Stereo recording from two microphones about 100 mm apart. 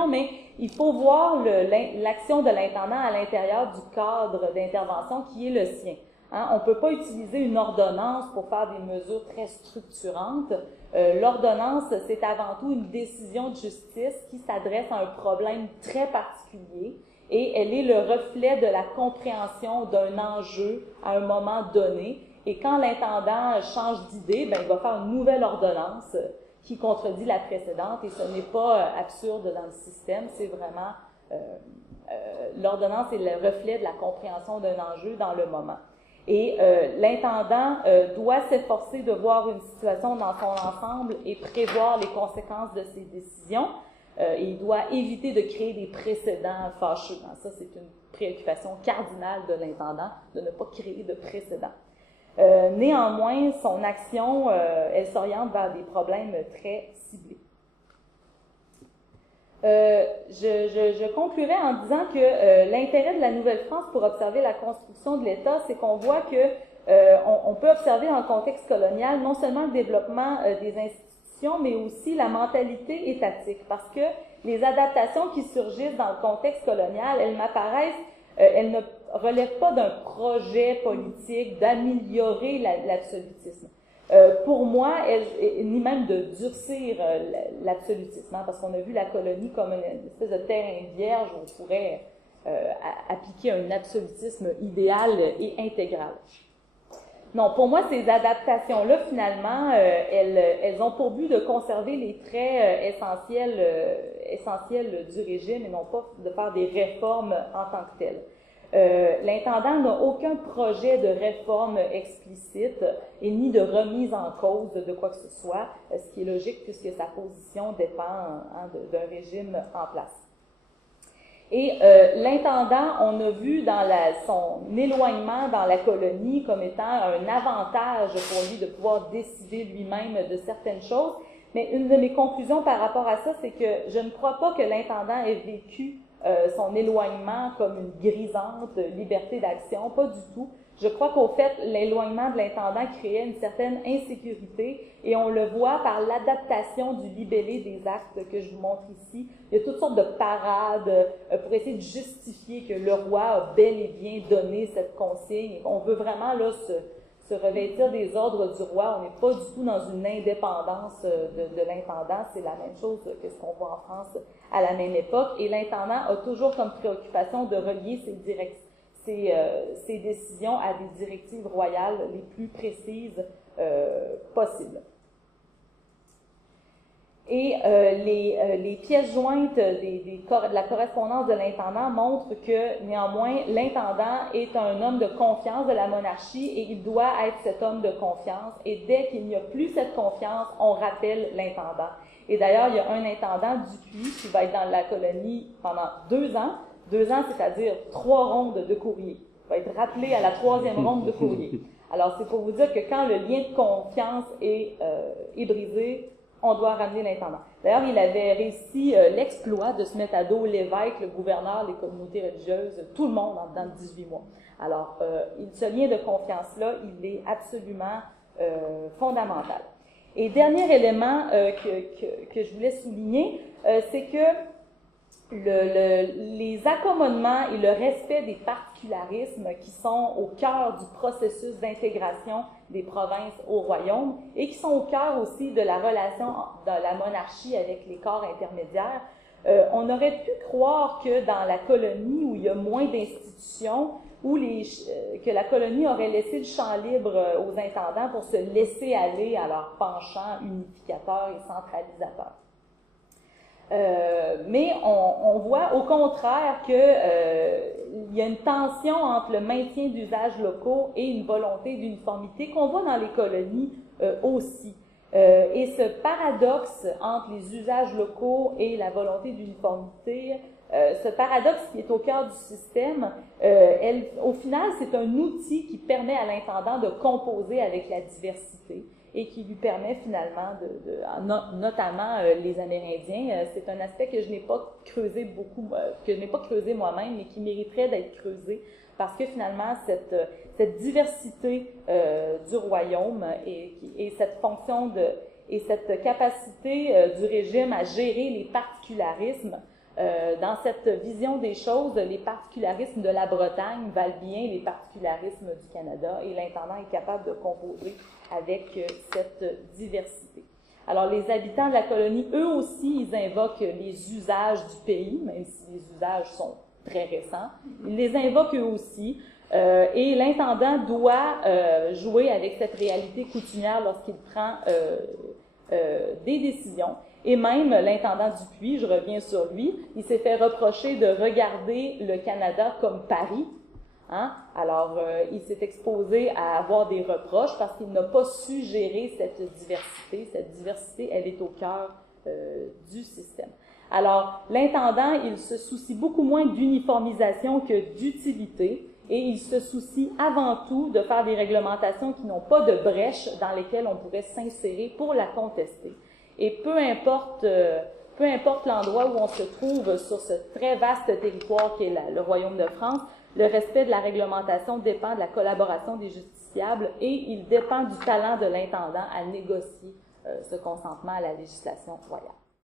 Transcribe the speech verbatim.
mais il faut voir l'action de l'intendant à l'intérieur du cadre d'intervention qui est le sien. Hein? On ne peut pas utiliser une ordonnance pour faire des mesures très structurantes. Euh, L'ordonnance, c'est avant tout une décision de justice qui s'adresse à un problème très particulier et elle est le reflet de la compréhension d'un enjeu à un moment donné. Et quand l'intendant change d'idée, ben, il va faire une nouvelle ordonnance qui contredit la précédente et ce n'est pas absurde dans le système, c'est vraiment euh, euh, l'ordonnance est le reflet de la compréhension d'un enjeu dans le moment. Et euh, l'intendant euh, doit s'efforcer de voir une situation dans son ensemble et prévoir les conséquences de ses décisions. Euh, et il doit éviter de créer des précédents fâcheux. Ça, c'est une préoccupation cardinale de l'intendant, de ne pas créer de précédents. Euh, néanmoins, son action, euh, elle s'oriente vers des problèmes très ciblés. Euh, je, je, je conclurai en disant que euh, l'intérêt de la Nouvelle-France pour observer la construction de l'État, c'est qu'on voit que euh, on, on peut observer dans le contexte colonial non seulement le développement euh, des institutions, mais aussi la mentalité étatique, parce que les adaptations qui surgissent dans le contexte colonial, elles m'apparaissent, euh, elles ne relèvent pas d'un projet politique d'améliorer l'absolutisme. Euh, pour moi, elle, ni même de durcir euh, l'absolutisme, hein, parce qu'on a vu la colonie comme une espèce de terrain vierge où on pourrait euh, appliquer un absolutisme idéal et intégral. Non, pour moi, ces adaptations-là, finalement, euh, elles, elles ont pour but de conserver les traits euh, essentiels, euh, essentiels du régime et non pas de faire des réformes en tant que telles. Euh, l'intendant n'a aucun projet de réforme explicite et ni de remise en cause de quoi que ce soit, ce qui est logique puisque sa position dépend hein, d'un régime en place. Et euh, l'intendant, on a vu dans la, son éloignement dans la colonie comme étant un avantage pour lui de pouvoir décider lui-même de certaines choses, mais une de mes conclusions par rapport à ça, c'est que je ne crois pas que l'intendant ait vécu Euh, son éloignement comme une grisante liberté d'action, pas du tout. Je crois qu'au fait, l'éloignement de l'intendant créait une certaine insécurité et on le voit par l'adaptation du libellé des actes que je vous montre ici. Il y a toutes sortes de parades euh, pour essayer de justifier que le roi a bel et bien donné cette consigne. On veut vraiment là se, se revêtir des ordres du roi. On n'est pas du tout dans une indépendance de, de l'intendant. C'est la même chose que ce qu'on voit en France à la même époque, et l'intendant a toujours comme préoccupation de relier ses, direct, ses, euh, ses décisions à des directives royales les plus précises euh, possibles. Et euh, les, euh, les pièces jointes des, des, de la correspondance de l'intendant montrent que, néanmoins, l'intendant est un homme de confiance de la monarchie et il doit être cet homme de confiance. Et dès qu'il n'y a plus cette confiance, on rappelle l'intendant. Et d'ailleurs, il y a un intendant, Dupuis, qui va être dans la colonie pendant deux ans. Deux ans, c'est-à-dire trois rondes de courrier. Il va être rappelé à la troisième ronde de courrier. Alors, c'est pour vous dire que quand le lien de confiance est, euh, est brisé, on doit ramener l'intendant. D'ailleurs, il avait réussi euh, l'exploit de se mettre à dos l'évêque, le gouverneur, les communautés religieuses, tout le monde en dans dix-huit mois. Alors, euh, ce lien de confiance-là, il est absolument euh, fondamental. Et dernier élément euh, que, que, que je voulais souligner, euh, c'est que le, le, les accommodements et le respect des particularismes qui sont au cœur du processus d'intégration des provinces au royaume et qui sont au cœur aussi de la relation de la monarchie avec les corps intermédiaires, euh, on aurait pu croire que dans la colonie où il y a moins d'institutions, où les, euh, que la colonie aurait laissé le champ libre aux intendants pour se laisser aller à leur penchant unificateur et centralisateur. Euh, mais on, on voit au contraire que euh, il y a une tension entre le maintien d'usages locaux et une volonté d'uniformité qu'on voit dans les colonies euh, aussi. Euh, et ce paradoxe entre les usages locaux et la volonté d'uniformité, euh, ce paradoxe qui est au cœur du système, euh, elle, au final, c'est un outil qui permet à l'intendant de composer avec la diversité et qui lui permet finalement, de, de, notamment euh, les Amérindiens, euh, c'est un aspect que je n'ai pas creusé beaucoup, euh, que je n'ai pas creusé moi-même, mais qui mériterait d'être creusé, parce que finalement, cette, cette diversité euh, du royaume et, et cette fonction de, et cette capacité euh, du régime à gérer les particularismes, euh, dans cette vision des choses, les particularismes de la Bretagne valent bien les particularismes du Canada, et l'intendant est capable de composer avec euh, cette diversité. Alors, les habitants de la colonie, eux aussi, ils invoquent les usages du pays, même si les usages sont très récents. Ils les invoquent eux aussi, euh, et l'intendant doit euh, jouer avec cette réalité coutumière lorsqu'il prend euh, euh, des décisions. Et même l'intendant Dupuis, je reviens sur lui, il s'est fait reprocher de regarder le Canada comme Paris. Hein? Alors, euh, il s'est exposé à avoir des reproches parce qu'il n'a pas su gérer cette diversité. Cette diversité, elle est au cœur euh, du système. Alors, l'intendant, il se soucie beaucoup moins d'uniformisation que d'utilité, et il se soucie avant tout de faire des réglementations qui n'ont pas de brèches dans lesquelles on pourrait s'insérer pour la contester. Et peu importe, euh, peu importe l'endroit où on se trouve sur ce très vaste territoire qu'est la, le Royaume de France, le respect de la réglementation dépend de la collaboration des justiciables et il dépend du talent de l'intendant à négocier euh, ce consentement à la législation royale.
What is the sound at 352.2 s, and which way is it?
A woman's voice, 40° right (ahead or behind).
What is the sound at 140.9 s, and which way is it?
A woman's voice, 25° right (ahead or behind).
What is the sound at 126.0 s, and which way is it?
A woman's voice, 20° right (ahead or behind).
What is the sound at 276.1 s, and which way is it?
A woman's voice, 15° right (ahead or behind).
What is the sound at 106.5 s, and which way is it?
A woman's voice, 15° right (ahead or behind).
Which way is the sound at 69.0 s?
20° right (ahead or behind).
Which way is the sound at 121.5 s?
20° right (ahead or behind).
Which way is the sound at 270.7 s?
20° right (ahead or behind).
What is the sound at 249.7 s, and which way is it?
A woman's voice, 20° right (ahead or behind).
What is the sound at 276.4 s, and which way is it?
Speech, 35° right (ahead or behind).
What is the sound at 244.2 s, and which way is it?
A woman's voice, 20° right (ahead or behind).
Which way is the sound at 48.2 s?
Centre (ahead or behind).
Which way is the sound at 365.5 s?
35° right (ahead or behind).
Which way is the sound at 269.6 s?
30° right (ahead or behind).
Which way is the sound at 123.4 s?
20° right (ahead or behind).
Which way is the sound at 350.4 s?
35° right (ahead or behind).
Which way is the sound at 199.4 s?
15° right (ahead or behind).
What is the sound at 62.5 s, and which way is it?
A woman's voice, 30° right (ahead or behind).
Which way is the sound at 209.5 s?
45° right (ahead or behind).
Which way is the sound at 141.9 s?
30° right (ahead or behind).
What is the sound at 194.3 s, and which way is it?
A man's voice, 20° right (ahead or behind).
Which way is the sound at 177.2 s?
20° right (ahead or behind).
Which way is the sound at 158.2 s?
30° right (ahead or behind).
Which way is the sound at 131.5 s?
15° right (ahead or behind).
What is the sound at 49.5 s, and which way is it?
A woman's voice, 40° right (ahead or behind).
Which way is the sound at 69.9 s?
20° right (ahead or behind).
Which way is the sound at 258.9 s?
30° right (ahead or behind).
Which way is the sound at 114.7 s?
20° right (ahead or behind).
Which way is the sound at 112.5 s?
Centre (ahead or behind).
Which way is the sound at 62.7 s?
15° right (ahead or behind).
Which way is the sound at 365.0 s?
50° right (ahead or behind).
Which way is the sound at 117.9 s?
45° right (ahead or behind).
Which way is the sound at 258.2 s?
15° right (ahead or behind).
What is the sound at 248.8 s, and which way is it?
A woman's voice, centre (ahead or behind).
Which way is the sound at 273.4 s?
25° right (ahead or behind).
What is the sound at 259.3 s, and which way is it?
Speech, 20° right (ahead or behind).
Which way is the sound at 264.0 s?
20° right (ahead or behind).